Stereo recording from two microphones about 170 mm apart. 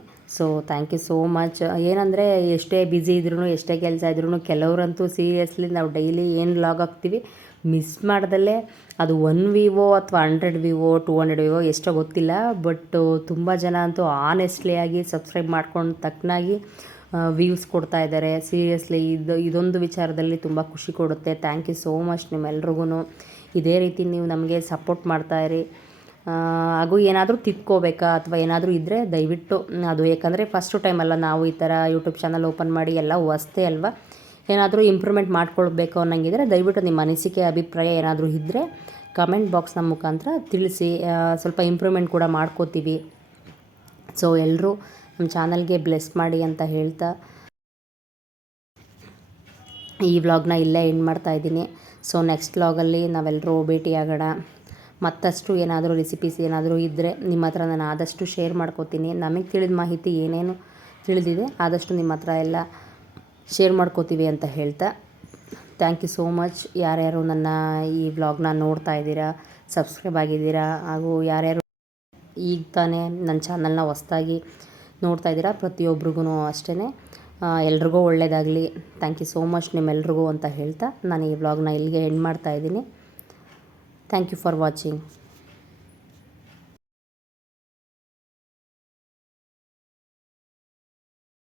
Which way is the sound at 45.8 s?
15° right (ahead or behind).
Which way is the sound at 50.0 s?
10° right (ahead or behind).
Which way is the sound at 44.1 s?
20° right (ahead or behind).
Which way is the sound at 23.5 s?
15° right (ahead or behind).